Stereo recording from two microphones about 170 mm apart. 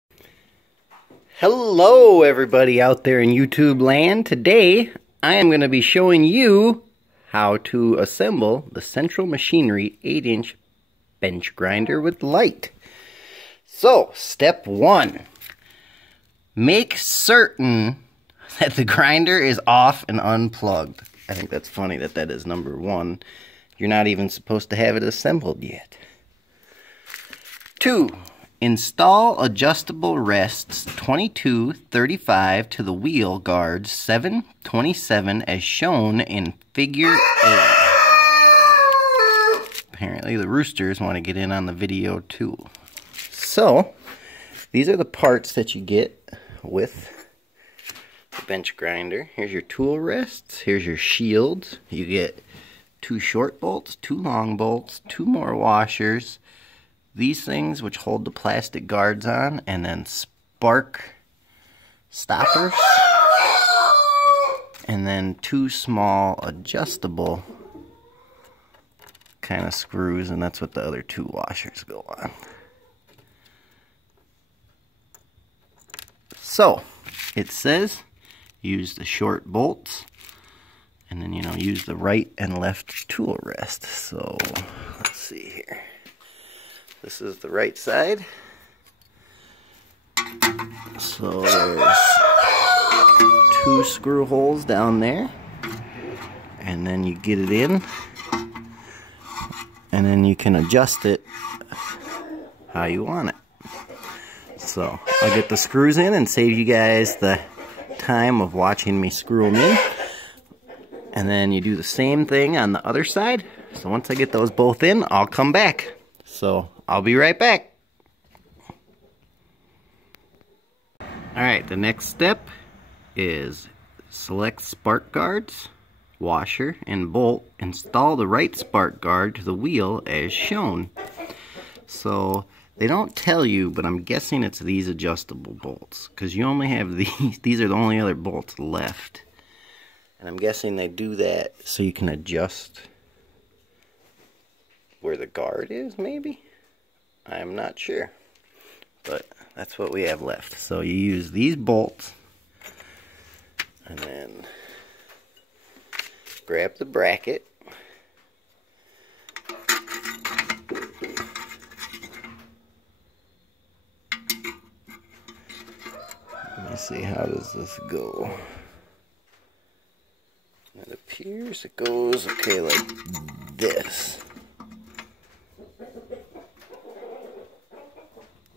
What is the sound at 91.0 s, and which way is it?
Speech, 35° right (ahead or behind).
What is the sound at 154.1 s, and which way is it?
Speech, 15° right (ahead or behind).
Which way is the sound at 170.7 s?
25° right (ahead or behind).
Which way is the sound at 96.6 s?
5° right (ahead or behind).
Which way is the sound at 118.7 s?
10° right (ahead or behind).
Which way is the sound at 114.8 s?
10° right (ahead or behind).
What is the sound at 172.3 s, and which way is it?
Cutlery, 15° right (ahead or behind).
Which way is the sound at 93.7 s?
Centre (ahead or behind).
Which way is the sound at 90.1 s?
5° right (ahead or behind).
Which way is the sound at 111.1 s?
25° right (ahead or behind).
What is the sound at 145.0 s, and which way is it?
Speech, centre (ahead or behind).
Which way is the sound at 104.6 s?
10° right (ahead or behind).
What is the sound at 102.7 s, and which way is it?
Speech, 10° right (ahead or behind).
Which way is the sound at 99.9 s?
45° right (ahead or behind).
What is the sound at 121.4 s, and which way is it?
Speech, 5° right (ahead or behind).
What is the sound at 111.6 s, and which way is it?
Speech, 15° right (ahead or behind).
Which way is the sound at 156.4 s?
25° right (ahead or behind).